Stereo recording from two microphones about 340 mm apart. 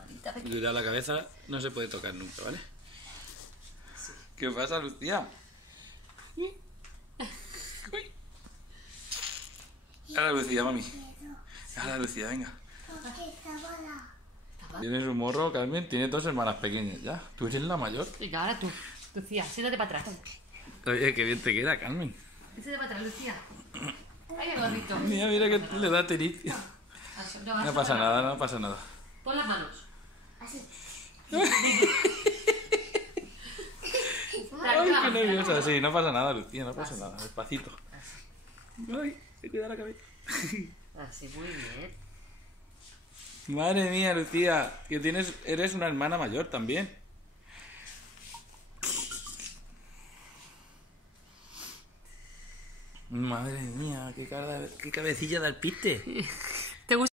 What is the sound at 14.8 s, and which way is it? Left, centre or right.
Speech, centre.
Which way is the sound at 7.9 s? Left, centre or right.
Centre.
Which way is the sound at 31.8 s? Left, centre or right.
Centre.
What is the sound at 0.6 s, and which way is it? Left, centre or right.
Speech, centre.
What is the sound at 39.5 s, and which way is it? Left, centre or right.
Speech, centre.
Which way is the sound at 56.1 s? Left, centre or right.
Centre.